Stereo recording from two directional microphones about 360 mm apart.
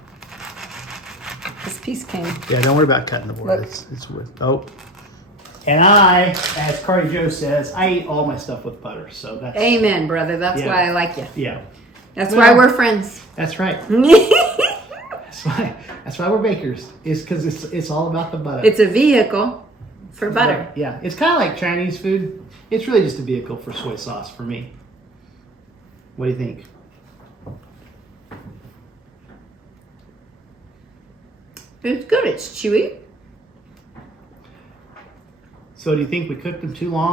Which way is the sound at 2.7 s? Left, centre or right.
Centre.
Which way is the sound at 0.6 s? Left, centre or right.
Centre.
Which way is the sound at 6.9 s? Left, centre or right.
Centre.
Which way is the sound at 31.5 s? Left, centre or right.
Centre.